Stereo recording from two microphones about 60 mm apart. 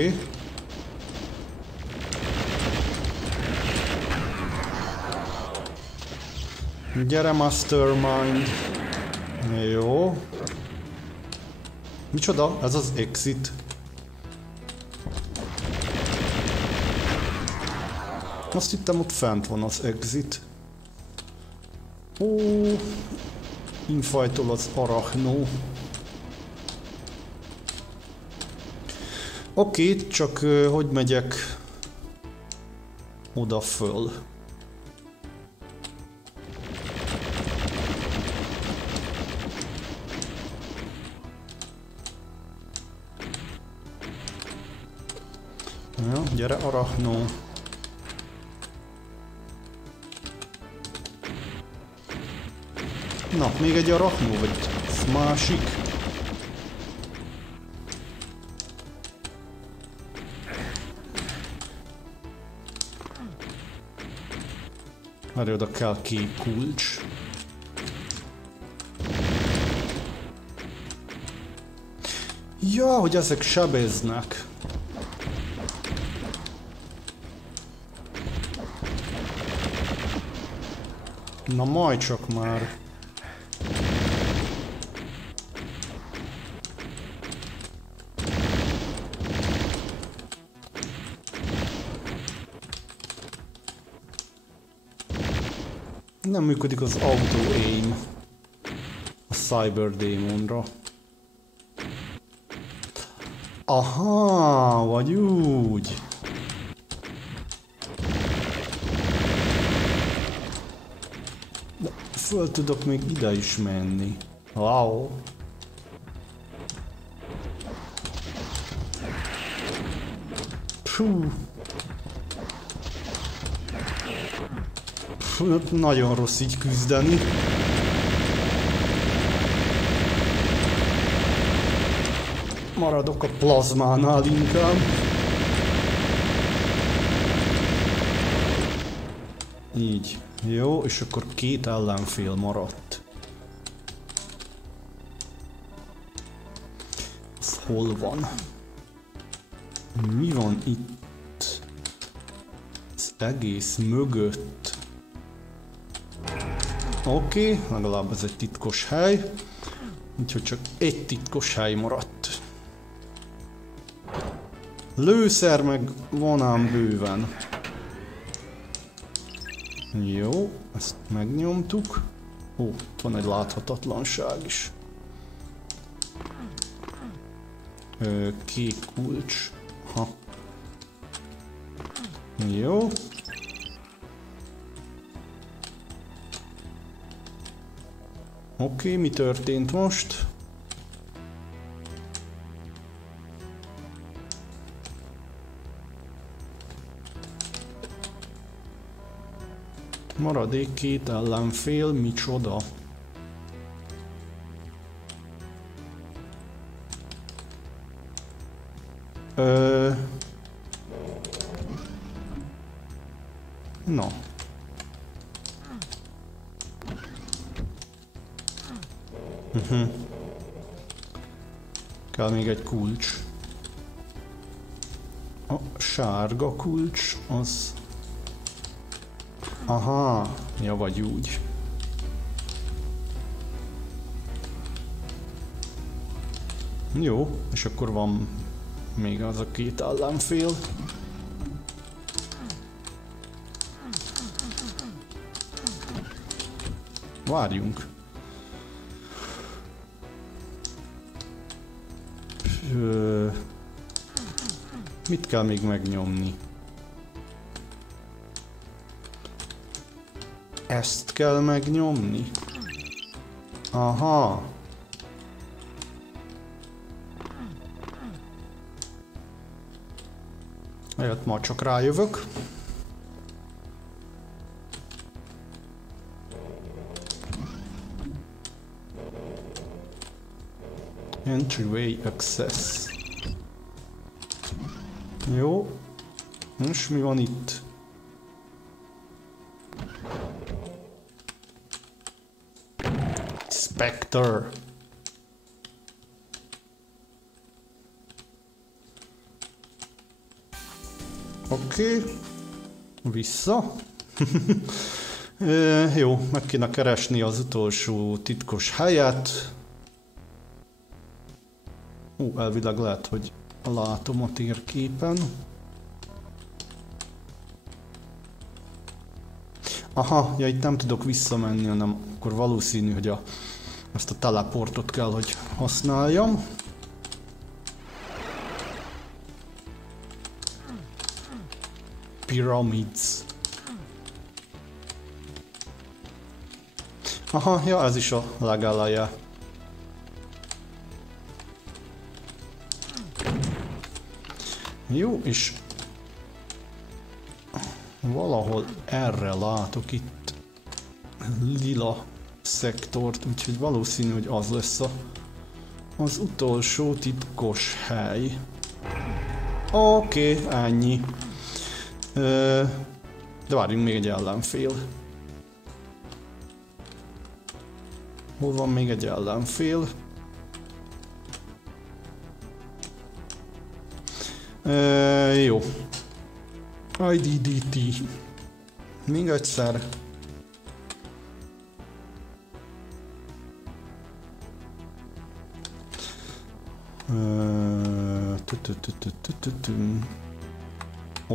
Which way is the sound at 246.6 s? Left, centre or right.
Right.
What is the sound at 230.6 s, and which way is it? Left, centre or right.
Speech, left.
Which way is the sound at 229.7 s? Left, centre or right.
Left.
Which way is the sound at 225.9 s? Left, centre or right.
Left.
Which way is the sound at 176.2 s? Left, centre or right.
Centre.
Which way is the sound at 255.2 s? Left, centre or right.
Left.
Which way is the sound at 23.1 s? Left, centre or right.
Centre.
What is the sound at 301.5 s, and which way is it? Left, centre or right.
Speech, left.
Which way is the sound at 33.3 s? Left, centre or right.
Centre.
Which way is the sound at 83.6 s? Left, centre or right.
Centre.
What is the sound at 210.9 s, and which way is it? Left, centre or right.
Typing, centre.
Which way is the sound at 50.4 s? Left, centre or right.
Right.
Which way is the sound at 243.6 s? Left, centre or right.
Right.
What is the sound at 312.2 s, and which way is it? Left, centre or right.
Speech, left.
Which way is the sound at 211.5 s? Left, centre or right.
Centre.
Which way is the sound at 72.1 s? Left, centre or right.
Left.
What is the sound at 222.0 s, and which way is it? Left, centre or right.
Speech, left.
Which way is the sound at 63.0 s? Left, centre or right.
Centre.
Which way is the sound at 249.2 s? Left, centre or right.
Left.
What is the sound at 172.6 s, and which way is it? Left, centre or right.
Speech, left.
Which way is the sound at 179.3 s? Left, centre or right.
Left.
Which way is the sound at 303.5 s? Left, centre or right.
Left.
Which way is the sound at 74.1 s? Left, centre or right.
Left.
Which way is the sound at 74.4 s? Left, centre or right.
Centre.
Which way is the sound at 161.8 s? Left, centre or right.
Centre.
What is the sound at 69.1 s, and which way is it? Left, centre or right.
Music, centre.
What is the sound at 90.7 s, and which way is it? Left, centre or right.
Music, centre.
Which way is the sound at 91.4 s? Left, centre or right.
Centre.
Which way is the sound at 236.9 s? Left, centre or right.
Left.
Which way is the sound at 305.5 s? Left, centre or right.
Centre.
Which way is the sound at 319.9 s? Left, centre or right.
Left.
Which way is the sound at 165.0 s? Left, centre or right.
Centre.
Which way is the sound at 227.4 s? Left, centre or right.
Right.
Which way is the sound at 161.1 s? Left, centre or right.
Centre.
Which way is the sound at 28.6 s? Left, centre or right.
Centre.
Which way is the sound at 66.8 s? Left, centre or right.
Centre.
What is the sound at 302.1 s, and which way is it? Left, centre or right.
Music, centre.